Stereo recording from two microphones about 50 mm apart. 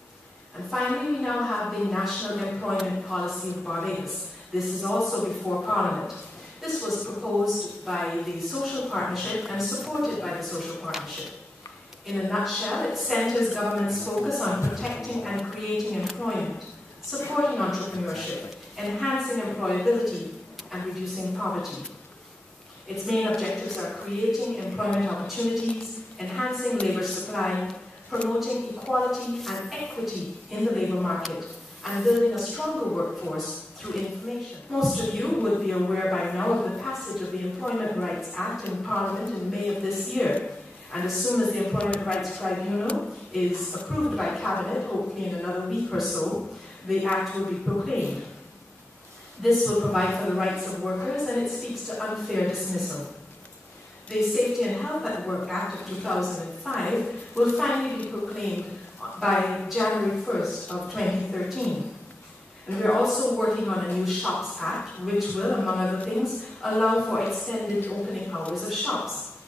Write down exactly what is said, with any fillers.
And finally, we now have the National Employment Policy of Barbados. This is also before Parliament. This was proposed by the Social Partnership and supported by the Social Partnership. In a nutshell, it centres government's focus on protecting and creating employment, supporting entrepreneurship, enhancing employability, and reducing poverty. Its main objectives are creating employment opportunities, enhancing labour supply, promoting equality and equity in the labour market, and building a stronger workforce through information. Most of you would be aware by now of the passage of the Employment Rights Act in Parliament in May of this year. And as soon as the Employment Rights Tribunal is approved by Cabinet, hopefully in another week or so, the Act will be proclaimed. This will provide for the rights of workers, and it speaks to unfair dismissal. The Safety and Health at Work Act of two thousand five will finally be proclaimed by January first of twenty thirteen. And we're also working on a new Shops Act, which will, among other things, allow for extended opening hours of shops.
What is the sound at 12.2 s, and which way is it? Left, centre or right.
A woman's voice, centre.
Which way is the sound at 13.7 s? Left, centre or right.
Centre.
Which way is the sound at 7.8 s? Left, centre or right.
Centre.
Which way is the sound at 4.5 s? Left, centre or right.
Centre.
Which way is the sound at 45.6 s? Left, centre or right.
Centre.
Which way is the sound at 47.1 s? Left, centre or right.
Centre.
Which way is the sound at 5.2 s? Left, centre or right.
Centre.